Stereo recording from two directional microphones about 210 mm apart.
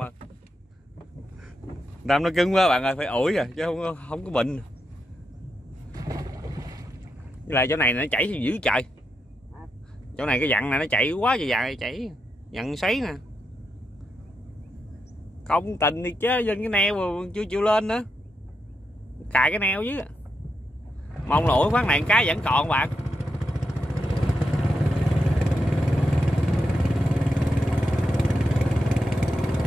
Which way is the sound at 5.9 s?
15° right (ahead or behind).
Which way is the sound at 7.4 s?
10° left (ahead or behind).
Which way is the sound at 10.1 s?
5° left (ahead or behind).